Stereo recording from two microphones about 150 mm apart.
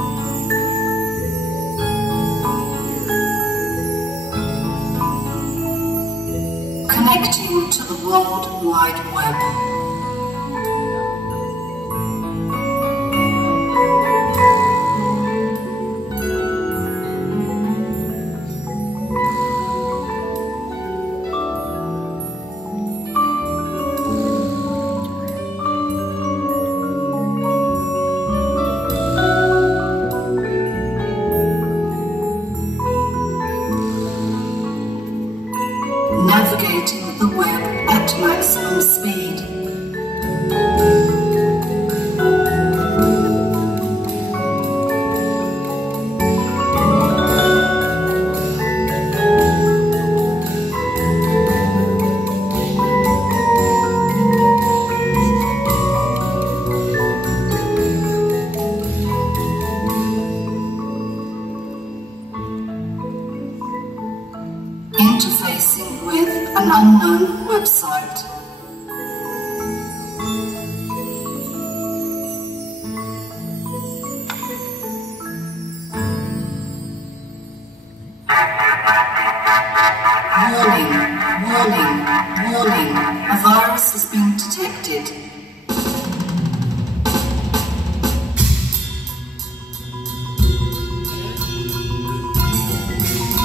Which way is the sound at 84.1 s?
25° right (ahead or behind).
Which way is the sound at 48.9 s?
Centre (ahead or behind).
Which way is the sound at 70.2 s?
Centre (ahead or behind).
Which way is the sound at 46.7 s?
5° right (ahead or behind).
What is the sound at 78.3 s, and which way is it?
Music, 25° right (ahead or behind).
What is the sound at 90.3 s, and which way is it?
Music, centre (ahead or behind).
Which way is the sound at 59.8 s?
5° right (ahead or behind).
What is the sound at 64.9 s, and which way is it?
Music, 25° right (ahead or behind).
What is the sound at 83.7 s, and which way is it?
Music, centre (ahead or behind).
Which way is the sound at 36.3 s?
25° right (ahead or behind).